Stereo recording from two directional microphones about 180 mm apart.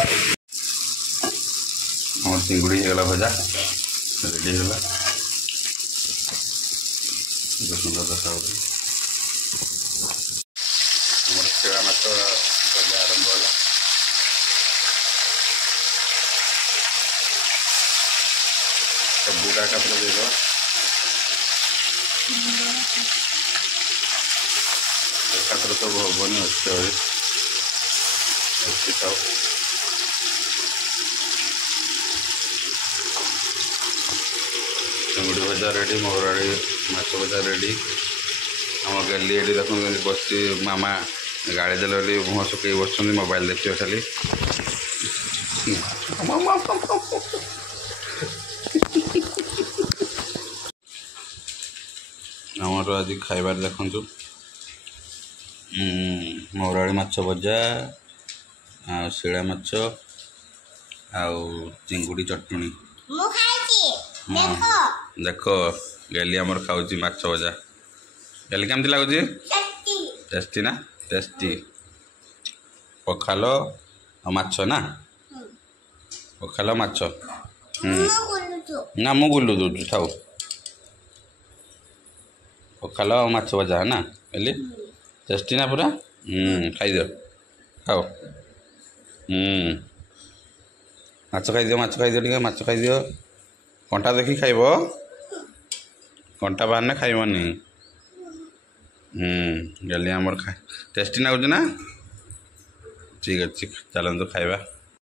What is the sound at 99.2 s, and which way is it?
Speech, 5° right (ahead or behind).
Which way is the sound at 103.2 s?
5° right (ahead or behind).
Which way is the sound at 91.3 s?
15° right (ahead or behind).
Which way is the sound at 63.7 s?
Centre (ahead or behind).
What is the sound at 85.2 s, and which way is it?
Speech, 5° right (ahead or behind).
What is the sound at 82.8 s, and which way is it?
Speech, 5° right (ahead or behind).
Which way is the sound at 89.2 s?
5° right (ahead or behind).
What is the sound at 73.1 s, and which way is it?
Speech, 5° right (ahead or behind).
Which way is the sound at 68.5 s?
5° right (ahead or behind).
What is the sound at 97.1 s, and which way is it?
A man's voice, 10° left (ahead or behind).